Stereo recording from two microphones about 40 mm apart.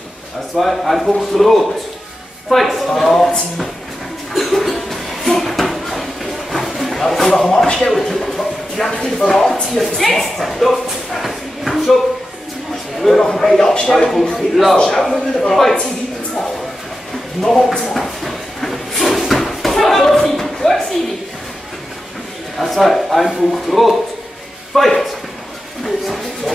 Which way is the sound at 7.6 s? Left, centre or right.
Left.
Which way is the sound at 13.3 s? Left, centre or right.
Centre.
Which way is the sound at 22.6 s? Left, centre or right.
Centre.